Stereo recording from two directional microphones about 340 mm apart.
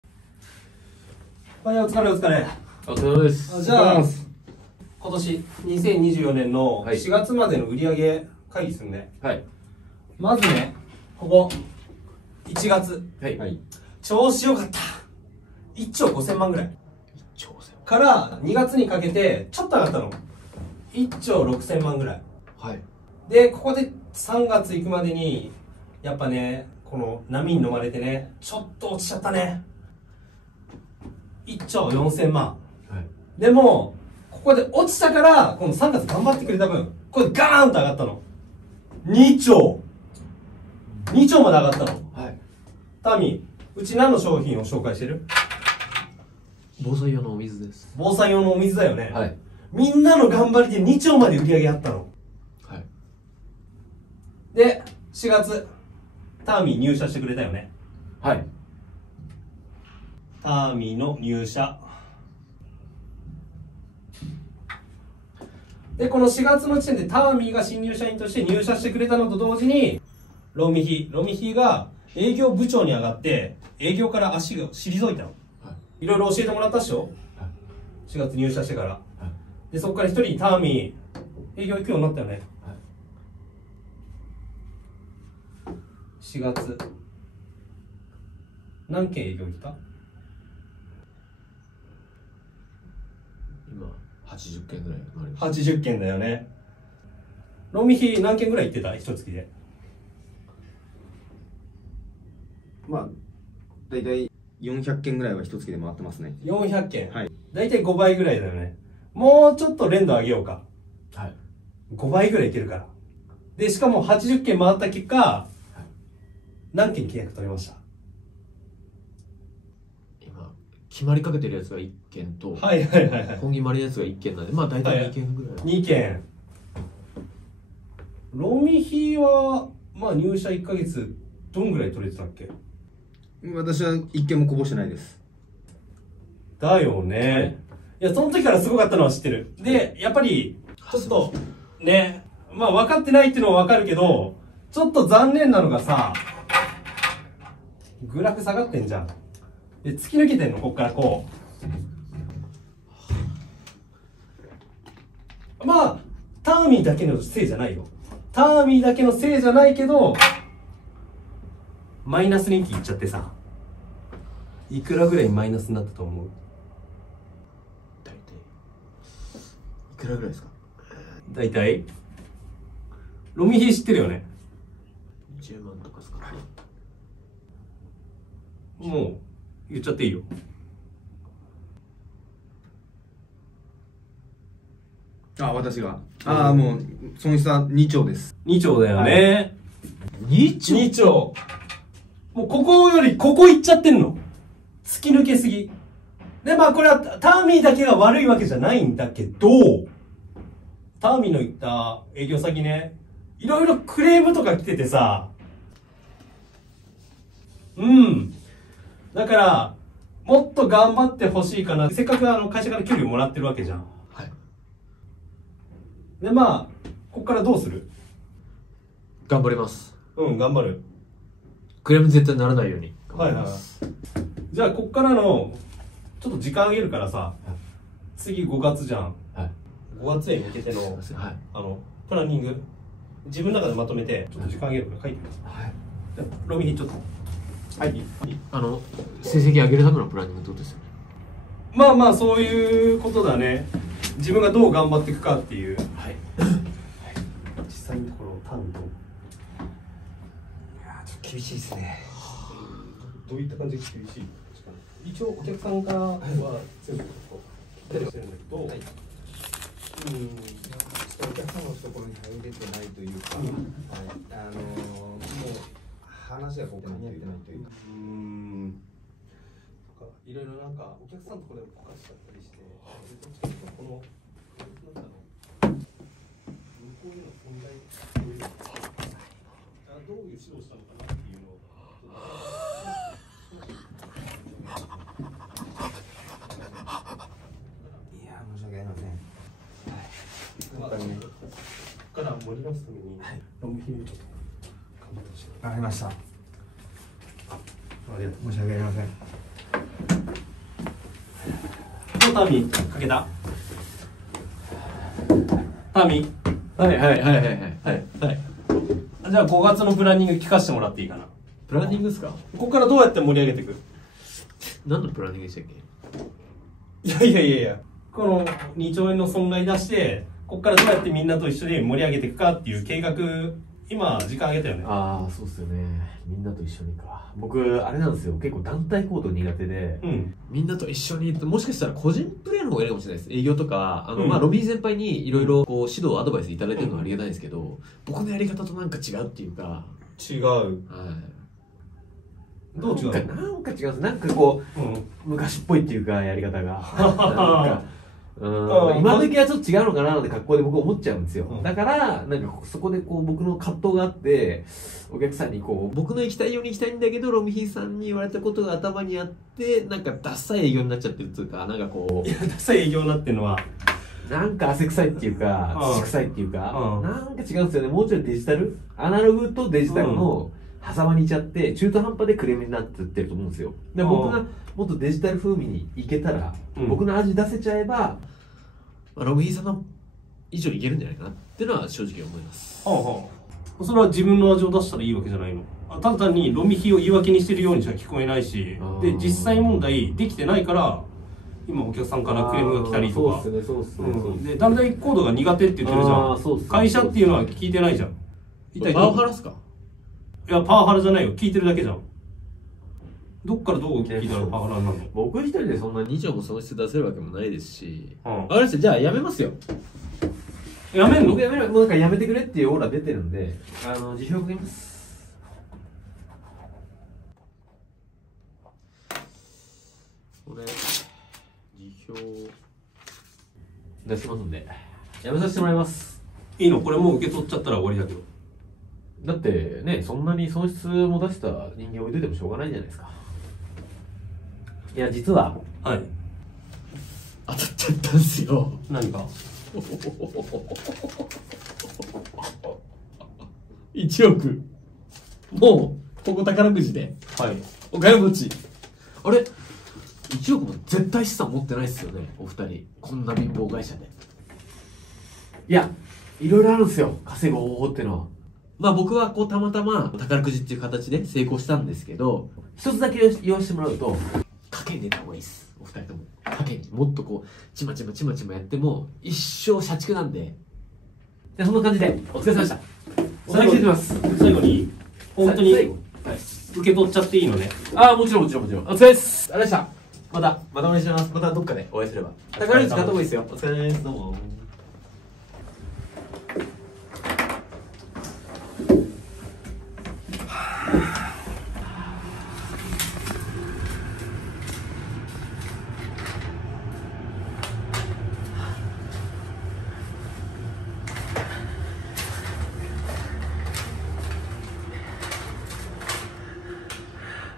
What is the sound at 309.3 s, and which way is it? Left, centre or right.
A man's voice, centre.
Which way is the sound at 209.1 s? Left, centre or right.
Centre.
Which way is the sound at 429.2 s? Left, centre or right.
Centre.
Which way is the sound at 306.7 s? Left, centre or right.
Centre.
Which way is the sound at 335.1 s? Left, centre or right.
Centre.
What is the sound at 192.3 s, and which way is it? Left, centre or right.
A man's voice, centre.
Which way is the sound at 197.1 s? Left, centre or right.
Centre.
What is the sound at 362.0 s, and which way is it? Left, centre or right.
A man's voice, centre.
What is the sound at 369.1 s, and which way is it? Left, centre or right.
A man's voice, centre.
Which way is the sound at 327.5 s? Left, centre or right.
Centre.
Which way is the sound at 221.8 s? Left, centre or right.
Centre.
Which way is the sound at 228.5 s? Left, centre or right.
Centre.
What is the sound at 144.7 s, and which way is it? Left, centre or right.
Speech, centre.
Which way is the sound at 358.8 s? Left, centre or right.
Centre.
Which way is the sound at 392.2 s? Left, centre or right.
Centre.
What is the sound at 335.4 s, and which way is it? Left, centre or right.
Speech, centre.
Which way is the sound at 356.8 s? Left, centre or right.
Centre.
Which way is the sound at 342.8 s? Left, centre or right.
Centre.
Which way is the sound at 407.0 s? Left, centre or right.
Centre.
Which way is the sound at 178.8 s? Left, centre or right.
Centre.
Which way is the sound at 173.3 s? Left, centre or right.
Centre.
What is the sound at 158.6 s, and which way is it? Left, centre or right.
Speech, centre.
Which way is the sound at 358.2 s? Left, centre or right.
Centre.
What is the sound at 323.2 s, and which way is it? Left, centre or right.
Speech, centre.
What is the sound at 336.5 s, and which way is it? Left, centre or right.
Speech, centre.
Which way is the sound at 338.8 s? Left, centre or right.
Centre.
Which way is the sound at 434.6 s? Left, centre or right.
Centre.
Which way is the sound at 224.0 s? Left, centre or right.
Centre.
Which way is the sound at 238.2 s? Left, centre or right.
Centre.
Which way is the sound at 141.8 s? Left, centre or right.
Centre.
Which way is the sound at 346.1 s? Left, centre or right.
Centre.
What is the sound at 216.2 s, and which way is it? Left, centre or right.
A man's voice, centre.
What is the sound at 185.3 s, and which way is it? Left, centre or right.
A man's voice, centre.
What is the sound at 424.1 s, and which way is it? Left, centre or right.
A man's voice, centre.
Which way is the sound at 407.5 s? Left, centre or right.
Centre.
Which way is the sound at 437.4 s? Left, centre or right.
Centre.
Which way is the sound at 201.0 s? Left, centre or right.
Centre.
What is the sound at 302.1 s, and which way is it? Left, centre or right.
Speech, centre.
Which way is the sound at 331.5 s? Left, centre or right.
Centre.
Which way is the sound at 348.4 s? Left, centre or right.
Centre.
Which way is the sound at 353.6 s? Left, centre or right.
Centre.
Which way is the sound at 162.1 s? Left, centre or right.
Centre.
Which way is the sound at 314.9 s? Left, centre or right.
Centre.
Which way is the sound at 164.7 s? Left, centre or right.
Centre.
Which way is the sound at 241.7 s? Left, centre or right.
Centre.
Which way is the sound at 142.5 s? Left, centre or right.
Centre.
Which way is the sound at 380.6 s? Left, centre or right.
Centre.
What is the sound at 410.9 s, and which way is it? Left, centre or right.
A man's voice, centre.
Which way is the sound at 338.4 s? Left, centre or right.
Centre.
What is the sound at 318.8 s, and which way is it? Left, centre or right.
Speech, centre.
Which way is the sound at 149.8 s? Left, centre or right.
Centre.